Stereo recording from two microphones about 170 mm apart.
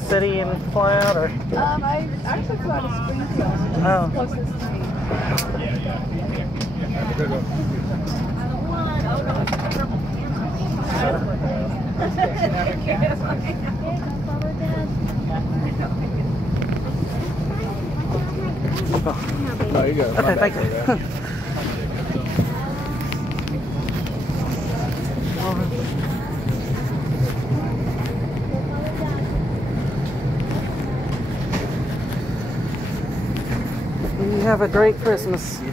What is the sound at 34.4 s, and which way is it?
Speech, 5° left (ahead or behind).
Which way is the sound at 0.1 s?
30° left (ahead or behind).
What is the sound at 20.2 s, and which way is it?
Speech, 15° left (ahead or behind).